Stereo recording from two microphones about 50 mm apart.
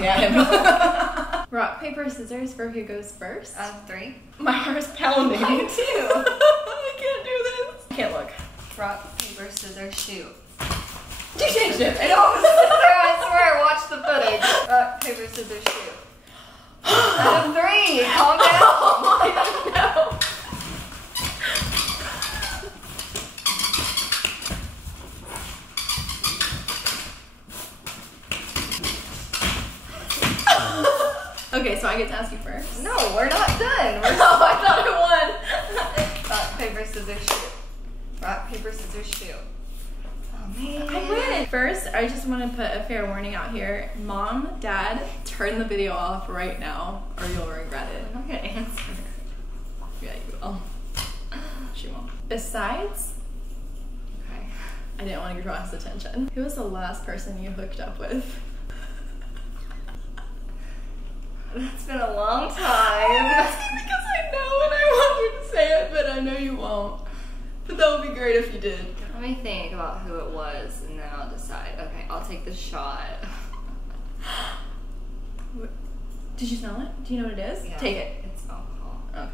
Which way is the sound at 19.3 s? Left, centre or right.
Centre.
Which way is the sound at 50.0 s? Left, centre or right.
Centre.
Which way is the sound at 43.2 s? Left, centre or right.
Centre.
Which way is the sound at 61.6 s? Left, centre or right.
Centre.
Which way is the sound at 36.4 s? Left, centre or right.
Centre.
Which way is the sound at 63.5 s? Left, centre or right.
Centre.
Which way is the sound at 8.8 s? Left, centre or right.
Right.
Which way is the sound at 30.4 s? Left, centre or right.
Centre.